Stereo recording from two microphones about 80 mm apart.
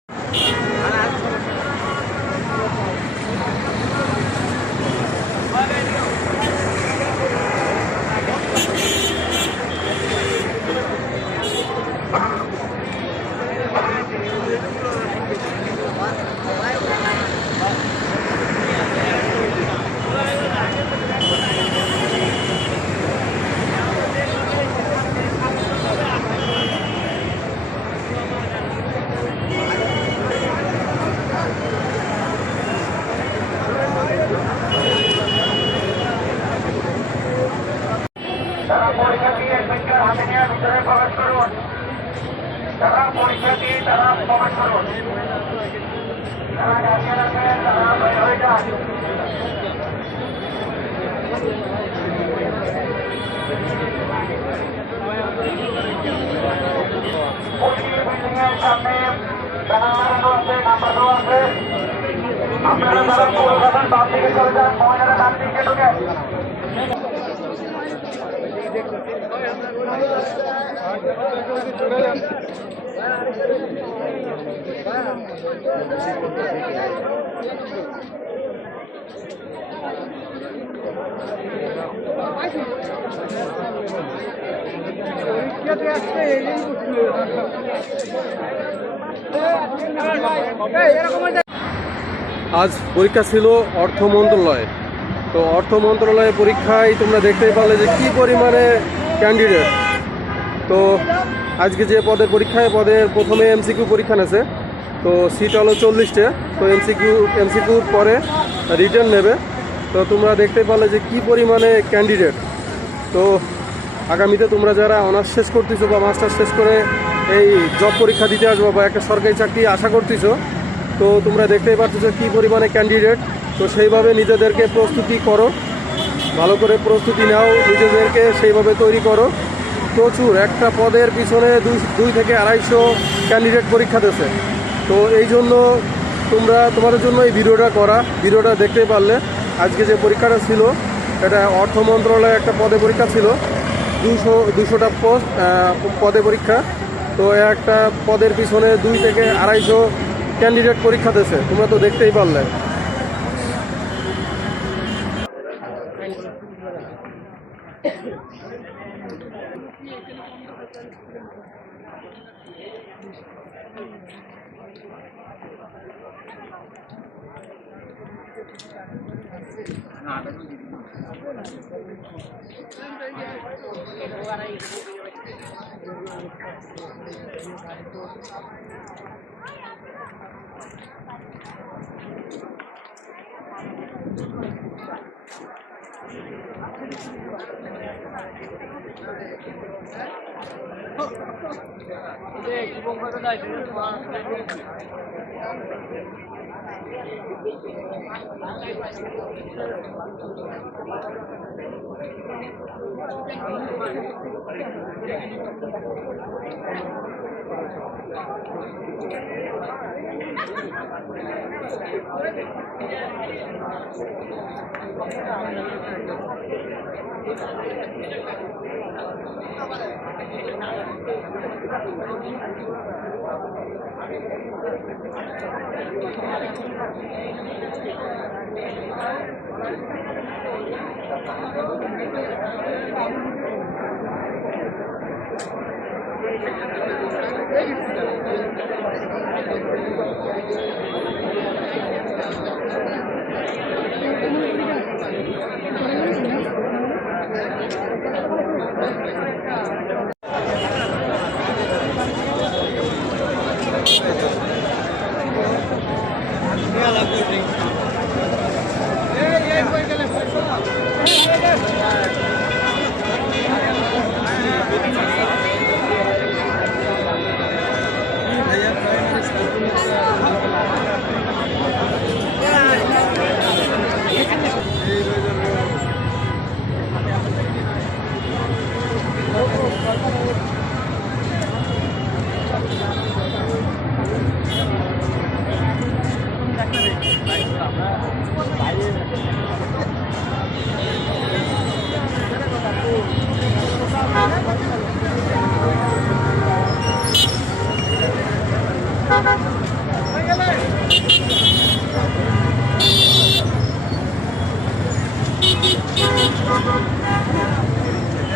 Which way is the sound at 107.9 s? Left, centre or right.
Right.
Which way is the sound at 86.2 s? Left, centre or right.
Centre.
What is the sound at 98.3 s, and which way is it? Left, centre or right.
Speech, right.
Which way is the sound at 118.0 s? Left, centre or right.
Right.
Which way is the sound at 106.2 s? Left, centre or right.
Right.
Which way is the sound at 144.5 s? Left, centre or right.
Right.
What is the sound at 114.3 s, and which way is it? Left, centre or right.
Speech, right.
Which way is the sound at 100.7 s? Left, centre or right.
Right.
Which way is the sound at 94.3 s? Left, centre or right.
Right.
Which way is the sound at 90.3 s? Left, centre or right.
Centre.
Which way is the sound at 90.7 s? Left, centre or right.
Centre.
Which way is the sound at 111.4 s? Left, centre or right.
Right.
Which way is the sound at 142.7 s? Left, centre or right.
Right.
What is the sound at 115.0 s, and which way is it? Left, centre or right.
Speech, right.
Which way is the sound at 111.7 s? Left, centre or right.
Right.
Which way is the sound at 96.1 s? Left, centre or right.
Centre.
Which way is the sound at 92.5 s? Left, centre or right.
Right.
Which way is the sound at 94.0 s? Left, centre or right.
Right.